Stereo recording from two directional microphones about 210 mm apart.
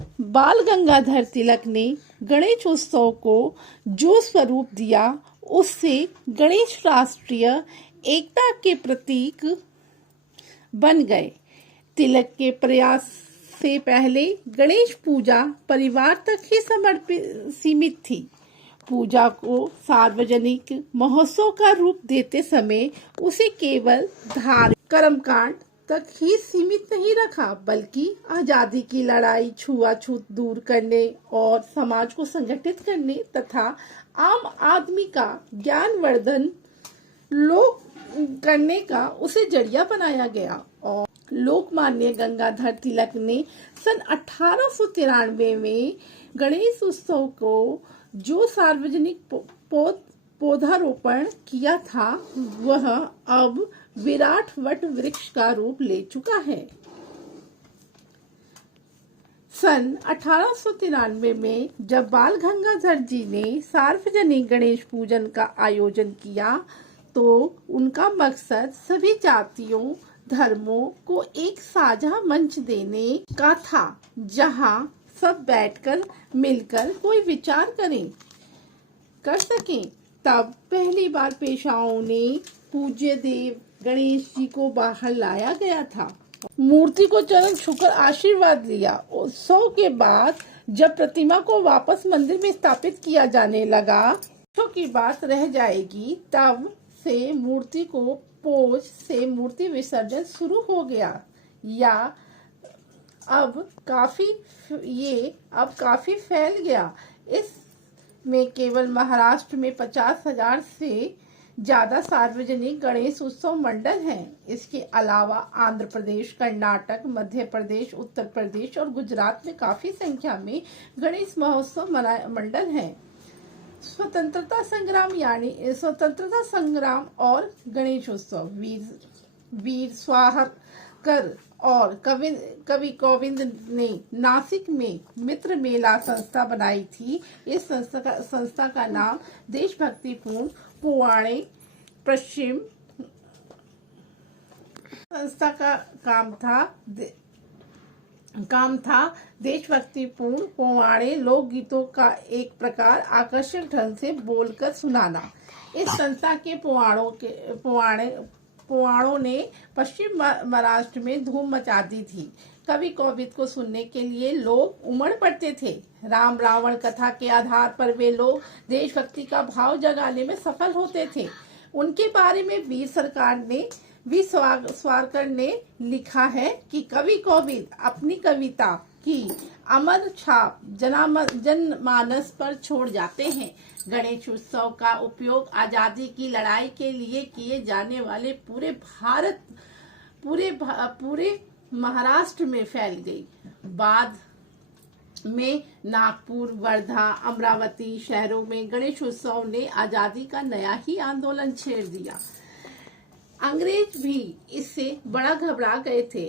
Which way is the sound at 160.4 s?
55° right (ahead or behind).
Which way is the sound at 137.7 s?
50° right (ahead or behind).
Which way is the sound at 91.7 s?
45° right (ahead or behind).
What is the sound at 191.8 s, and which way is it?
A woman's voice, 55° right (ahead or behind).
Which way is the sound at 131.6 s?
50° right (ahead or behind).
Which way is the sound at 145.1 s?
50° right (ahead or behind).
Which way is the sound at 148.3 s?
50° right (ahead or behind).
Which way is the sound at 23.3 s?
45° right (ahead or behind).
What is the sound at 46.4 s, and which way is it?
A woman's voice, 40° right (ahead or behind).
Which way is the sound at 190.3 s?
55° right (ahead or behind).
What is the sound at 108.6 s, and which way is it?
A woman's voice, 50° right (ahead or behind).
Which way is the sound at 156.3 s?
55° right (ahead or behind).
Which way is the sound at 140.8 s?
55° right (ahead or behind).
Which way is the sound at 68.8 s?
55° right (ahead or behind).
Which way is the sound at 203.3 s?
60° right (ahead or behind).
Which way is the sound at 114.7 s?
50° right (ahead or behind).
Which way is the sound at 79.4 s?
50° right (ahead or behind).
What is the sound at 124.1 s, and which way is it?
Speech, 55° right (ahead or behind).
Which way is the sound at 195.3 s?
55° right (ahead or behind).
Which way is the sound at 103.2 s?
55° right (ahead or behind).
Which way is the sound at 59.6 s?
50° right (ahead or behind).